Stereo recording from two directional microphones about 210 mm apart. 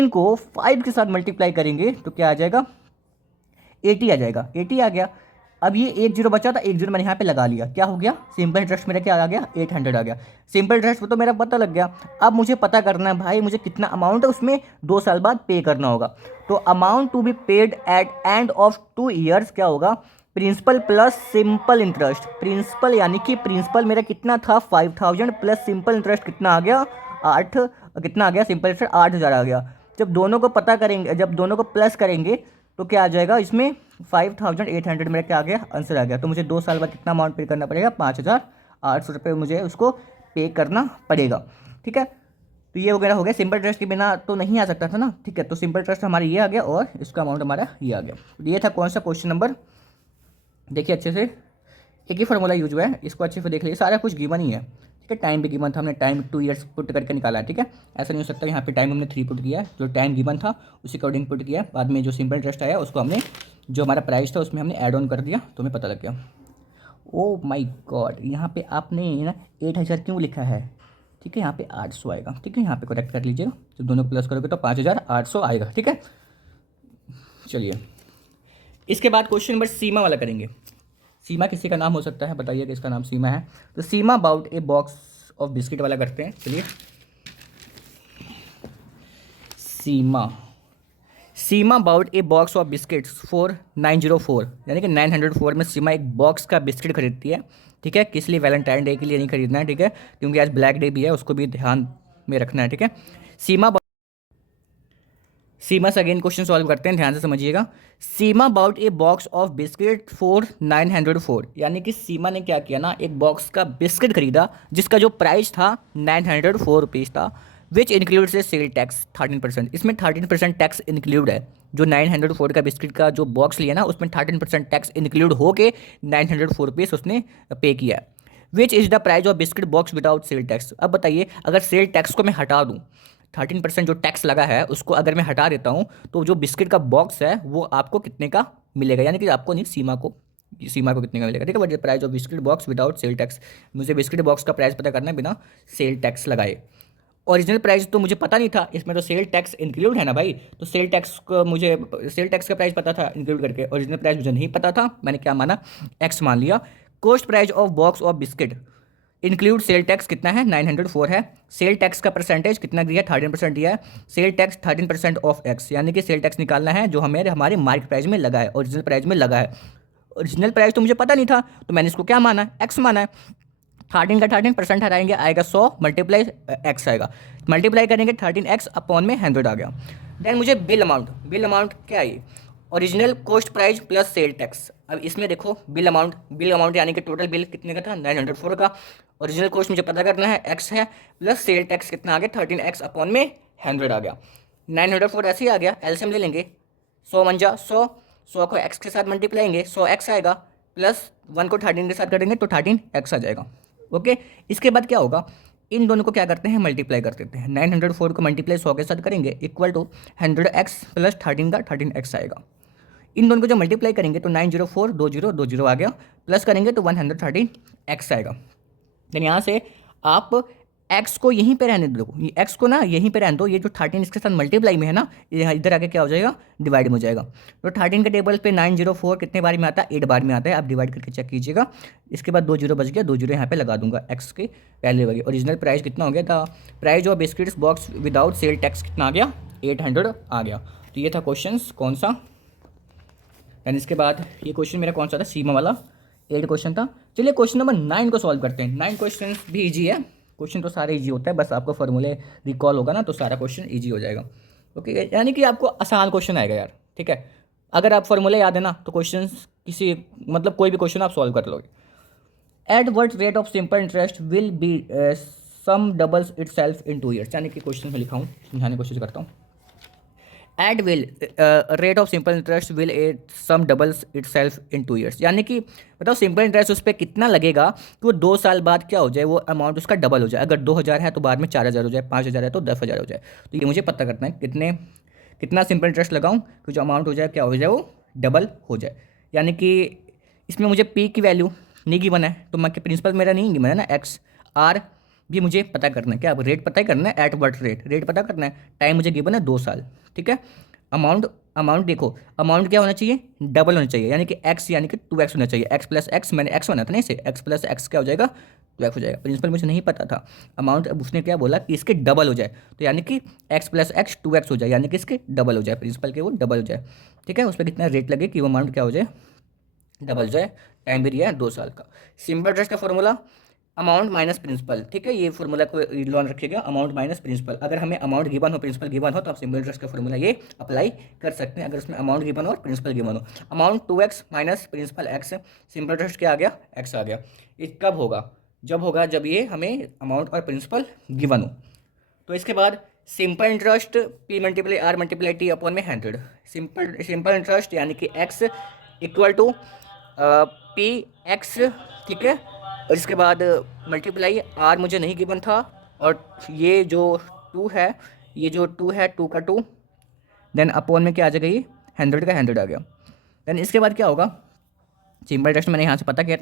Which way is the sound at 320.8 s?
50° right (ahead or behind).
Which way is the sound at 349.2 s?
55° right (ahead or behind).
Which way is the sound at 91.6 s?
55° right (ahead or behind).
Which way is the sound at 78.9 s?
30° right (ahead or behind).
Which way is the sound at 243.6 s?
35° right (ahead or behind).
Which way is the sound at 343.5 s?
50° right (ahead or behind).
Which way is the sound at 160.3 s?
50° right (ahead or behind).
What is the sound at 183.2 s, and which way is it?
Speech, 55° right (ahead or behind).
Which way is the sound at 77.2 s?
20° right (ahead or behind).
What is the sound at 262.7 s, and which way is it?
Speech, 25° right (ahead or behind).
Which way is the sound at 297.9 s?
50° right (ahead or behind).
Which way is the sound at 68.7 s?
20° right (ahead or behind).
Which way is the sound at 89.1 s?
30° right (ahead or behind).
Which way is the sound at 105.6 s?
40° right (ahead or behind).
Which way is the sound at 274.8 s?
55° right (ahead or behind).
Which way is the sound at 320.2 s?
50° right (ahead or behind).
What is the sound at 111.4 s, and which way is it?
Speech, 35° right (ahead or behind).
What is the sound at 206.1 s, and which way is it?
Speech, 45° right (ahead or behind).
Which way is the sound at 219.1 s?
30° right (ahead or behind).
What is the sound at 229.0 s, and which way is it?
Speech, 50° right (ahead or behind).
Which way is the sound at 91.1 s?
45° right (ahead or behind).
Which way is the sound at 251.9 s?
20° right (ahead or behind).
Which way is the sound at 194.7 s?
45° right (ahead or behind).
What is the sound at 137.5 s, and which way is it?
Speech, 55° right (ahead or behind).